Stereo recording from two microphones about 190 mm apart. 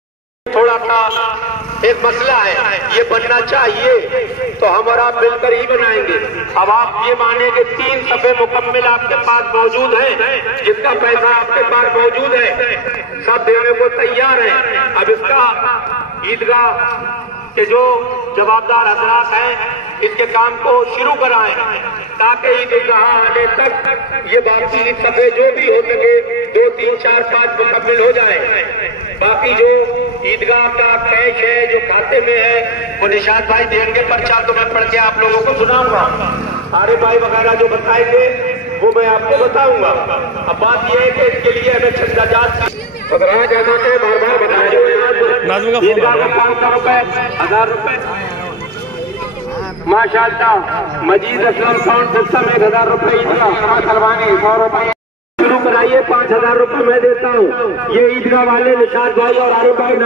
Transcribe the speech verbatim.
थोड़ा सा एक मसला है, ये बनना चाहिए तो हम और आप मिलकर ही बनाएंगे। अब आप ये माने कि तीन सफे मुकम्मल आपके पास मौजूद है, जिसका पैसा आपके पास मौजूद है, सब देने को तैयार है। अब इसका ईदगाह के जो जवाबदार हजरात हैं इसके काम को शुरू कराएं ताकि ईदगाह आने तक ये बाकी सफे जो भी हो सके दो तीन चार पाँच मुकम्मल हो जाए। बाकी जो ईदगाह का कैश है जो खाते में है वो निशाद भाई देंगे, पर्चा तो मैं पढ़ के आप लोगों को सुनाऊंगा। आरे भाई वगैरह जो बताएंगे वो मैं आपको बताऊंगा। अब बात यह है कि इसके लिए हमें चंदा जात बार बार बताया ईदगाह का पाँच सौ रुपए हजार रुपए माशाअल्लाह। मजीद असलम साउंड सिस्टम एक हजार रुपए ईदगाह करवाने सौ रुपए शुरू कराइए, पाँच हजार रुपए मैं देता हूँ। ये ईदगाह वाले निशाद भाई और आरिफ भाई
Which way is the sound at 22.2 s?
55° left (ahead or behind).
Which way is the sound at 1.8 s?
45° left (ahead or behind).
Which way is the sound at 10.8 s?
60° left (ahead or behind).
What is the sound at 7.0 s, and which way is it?
A man's voice, 30° left (ahead or behind).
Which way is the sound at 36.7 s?
35° right (ahead or behind).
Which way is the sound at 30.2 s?
65° left (ahead or behind).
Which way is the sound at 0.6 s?
40° left (ahead or behind).